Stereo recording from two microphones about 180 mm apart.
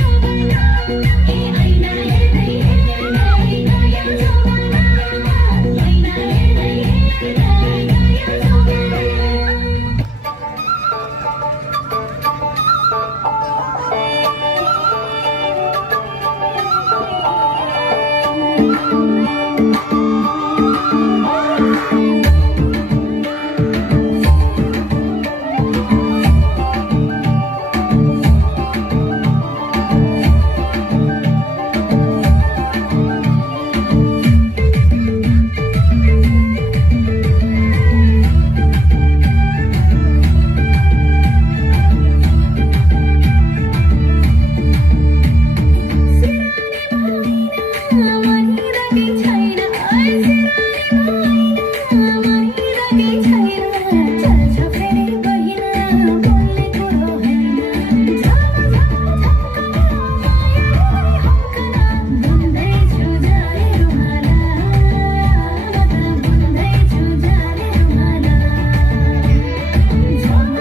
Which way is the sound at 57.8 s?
45° right (ahead or behind).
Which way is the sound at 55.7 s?
45° right (ahead or behind).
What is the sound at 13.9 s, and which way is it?
Music, 45° right (ahead or behind).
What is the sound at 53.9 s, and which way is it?
Music, 45° right (ahead or behind).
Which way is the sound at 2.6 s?
40° right (ahead or behind).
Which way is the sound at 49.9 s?
45° right (ahead or behind).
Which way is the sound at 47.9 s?
40° right (ahead or behind).